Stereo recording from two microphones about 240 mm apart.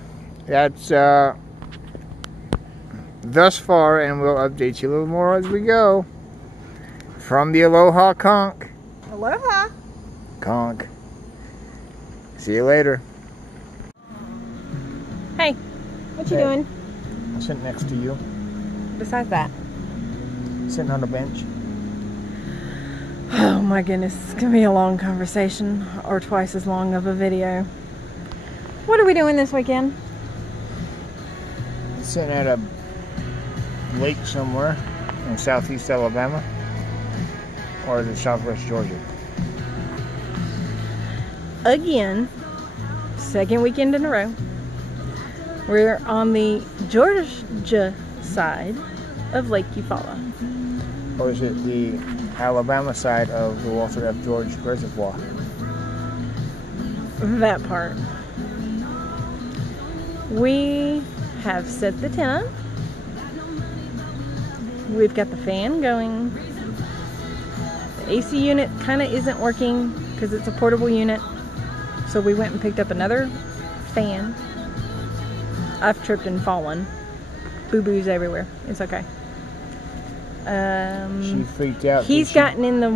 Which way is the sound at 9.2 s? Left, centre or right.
Centre.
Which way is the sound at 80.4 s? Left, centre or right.
Centre.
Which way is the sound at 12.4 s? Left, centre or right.
Centre.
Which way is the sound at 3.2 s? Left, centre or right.
Centre.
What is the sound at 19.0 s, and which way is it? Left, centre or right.
Speech, centre.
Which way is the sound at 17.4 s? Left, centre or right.
Centre.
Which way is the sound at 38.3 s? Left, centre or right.
Centre.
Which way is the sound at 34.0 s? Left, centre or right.
Left.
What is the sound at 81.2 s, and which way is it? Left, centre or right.
Speech, centre.